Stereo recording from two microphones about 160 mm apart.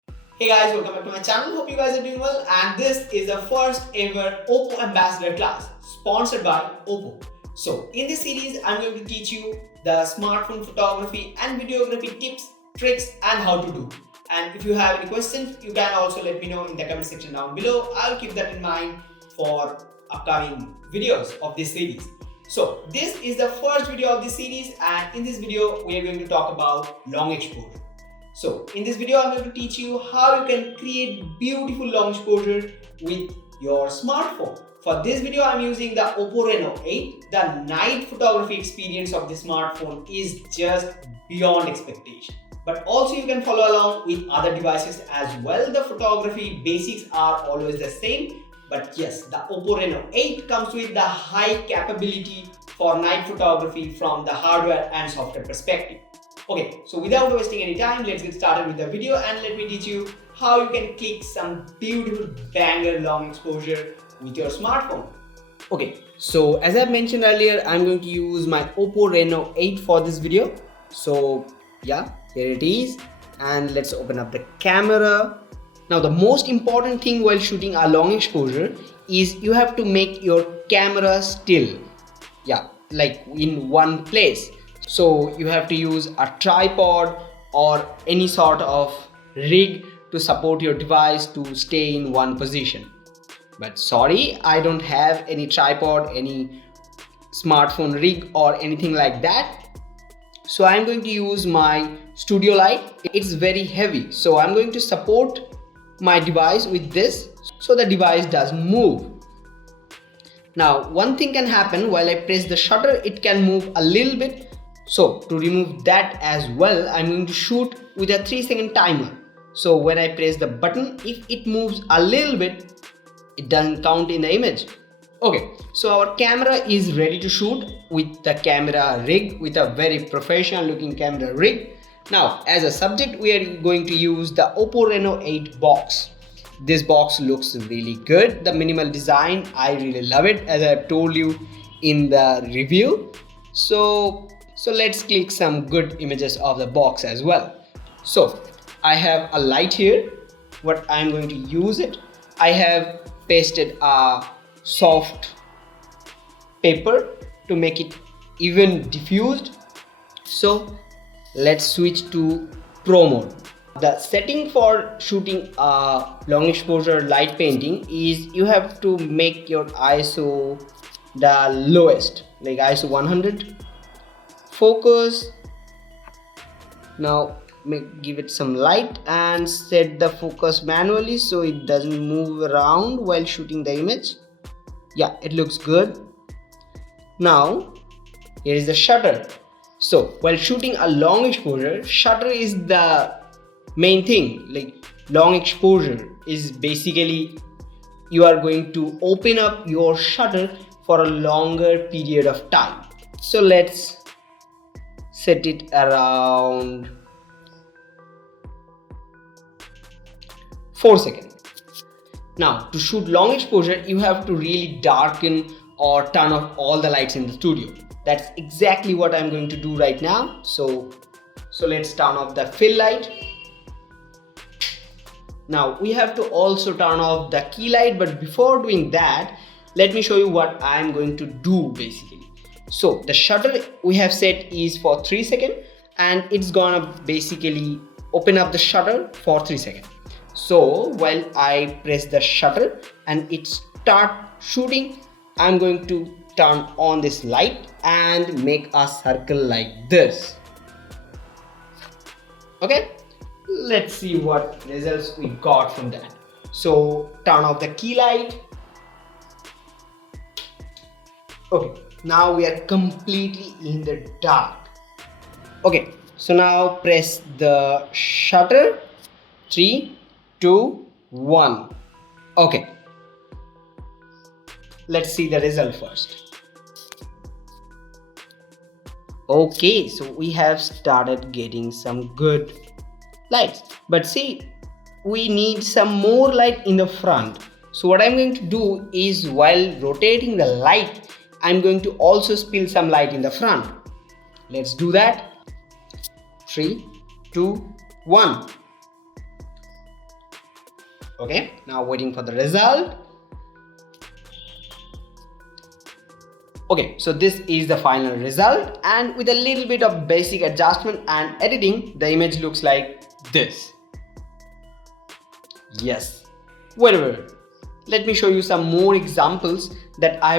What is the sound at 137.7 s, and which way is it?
Speech, 65° right (ahead or behind).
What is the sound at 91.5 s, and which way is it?
Speech, 55° right (ahead or behind).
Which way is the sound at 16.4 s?
85° left.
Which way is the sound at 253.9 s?
Centre (ahead or behind).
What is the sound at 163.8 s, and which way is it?
Speech, 55° right (ahead or behind).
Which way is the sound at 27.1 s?
90° left.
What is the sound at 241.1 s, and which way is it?
A woman's voice, 60° right (ahead or behind).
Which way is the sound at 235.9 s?
65° right (ahead or behind).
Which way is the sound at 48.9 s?
85° left.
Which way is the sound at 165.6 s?
55° right (ahead or behind).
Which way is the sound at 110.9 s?
60° right (ahead or behind).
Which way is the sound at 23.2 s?
85° left.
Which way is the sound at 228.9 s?
50° right (ahead or behind).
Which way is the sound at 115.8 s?
50° right (ahead or behind).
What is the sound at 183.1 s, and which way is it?
Speech, 45° right (ahead or behind).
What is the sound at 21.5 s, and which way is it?
Speech, 90° left.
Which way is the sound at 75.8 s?
65° right (ahead or behind).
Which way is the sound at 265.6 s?
60° right (ahead or behind).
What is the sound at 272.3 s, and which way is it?
Speech, 70° right (ahead or behind).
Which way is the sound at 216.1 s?
65° right (ahead or behind).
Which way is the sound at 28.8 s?
90° left.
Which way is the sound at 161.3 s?
65° right (ahead or behind).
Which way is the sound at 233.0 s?
55° right (ahead or behind).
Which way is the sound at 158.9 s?
50° right (ahead or behind).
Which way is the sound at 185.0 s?
50° right (ahead or behind).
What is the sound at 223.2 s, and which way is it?
Music, centre (ahead or behind).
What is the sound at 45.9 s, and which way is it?
Speech, 80° left.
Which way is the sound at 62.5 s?
80° left.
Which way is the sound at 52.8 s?
90° left.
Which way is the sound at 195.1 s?
55° right (ahead or behind).